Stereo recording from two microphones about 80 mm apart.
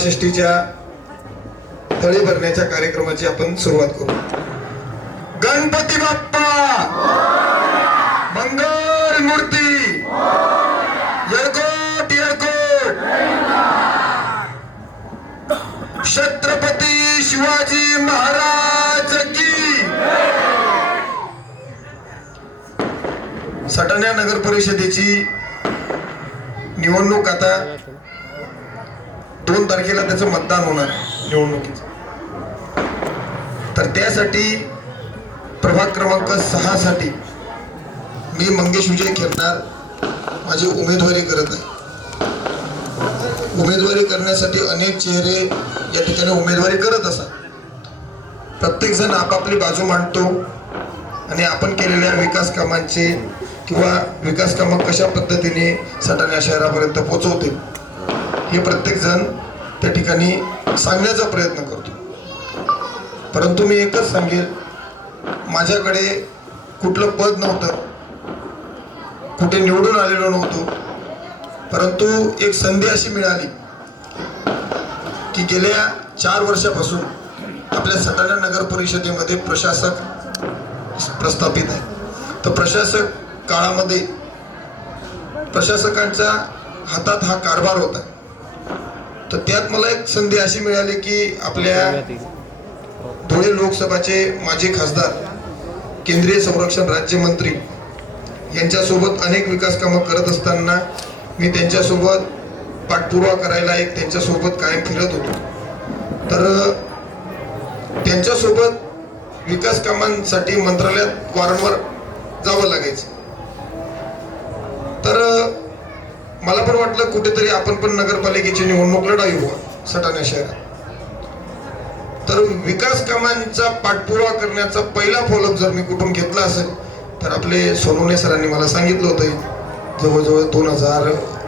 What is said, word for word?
षष्टीच्या तळी भरण्याच्या कार्यक्रमाची आपण सुरुवात करू. गणपती बाप्पा मंगल मूर्ती येळकोट येळकोट. छत्रपती शिवाजी महाराज की. सटाणा नगर परिषदेची निवडणूक आता दोन तारखेला त्याचं मतदान होणार निवडणुकीचं. तर त्यासाठी प्रभाग क्रमांक सहा साठी मी मंगेश विजय खेरणार माझी उमेदवारी करत आहे. उमेदवारी करण्यासाठी अनेक चेहरे या ठिकाणी उमेदवारी करत असतात. प्रत्येक जण आपापली बाजू मांडतो आणि आपण केलेल्या विकास कामांचे किंवा विकास कामं कशा पद्धतीने सटाणा शहरापर्यंत पोहोचवतील हे प्रत्येक जण त्या ठिकाणी सांगण्याचा प्रयत्न करतो. परंतु मी एकच सांगेल, माझ्याकडे कुठलं पद नव्हतं, कुठे निवडून आलेलो नव्हतो, परंतु एक संधी अशी मिळाली की गेल्या चार वर्षापासून आपल्या सटाणा नगर परिषदेमध्ये प्रशासक प्रस्थापित आहे. तर प्रशासक काळामध्ये प्रशासकांच्या हातात हा कारभार होता. तर त्यात मला एक संधी अशी मिळाली की आपल्या धुळे लोकसभाचे माजी खासदार केंद्रीय संरक्षण राज्यमंत्री यांच्यासोबत अनेक विकास कामं करत असताना मी त्यांच्यासोबत पाठपुरावा करायला एक त्यांच्यासोबत कायम फिरत होतो. तर त्यांच्यासोबत विकास कामांसाठी मंत्रालयात वारंवार जावं लागायचं. तर मला पण वाटलं कुठेतरी आपण पण नगरपालिकेची निवडणूक लढावी व्हावी सटाणा शहरात. तर विकास कामांचा पाठपुरावा करण्याचा पहिला फॉलोअप जर मी कुठून घेतला असेल तर आपले सोनवणे सरांनी मला सांगितलं होतं जवळजवळ दोन हजार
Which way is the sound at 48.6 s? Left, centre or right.
Left.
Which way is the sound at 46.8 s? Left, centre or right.
Centre.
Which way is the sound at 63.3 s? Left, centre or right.
Centre.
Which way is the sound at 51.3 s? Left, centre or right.
Centre.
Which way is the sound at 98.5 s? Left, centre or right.
Centre.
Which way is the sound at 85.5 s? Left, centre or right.
Left.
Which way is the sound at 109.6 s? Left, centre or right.
Centre.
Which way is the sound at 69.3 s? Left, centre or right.
Centre.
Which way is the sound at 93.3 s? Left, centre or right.
Centre.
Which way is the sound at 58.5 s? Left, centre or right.
Centre.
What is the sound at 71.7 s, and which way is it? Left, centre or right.
A man's voice, centre.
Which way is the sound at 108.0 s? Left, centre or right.
Centre.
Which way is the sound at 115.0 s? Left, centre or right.
Centre.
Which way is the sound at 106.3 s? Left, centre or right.
Centre.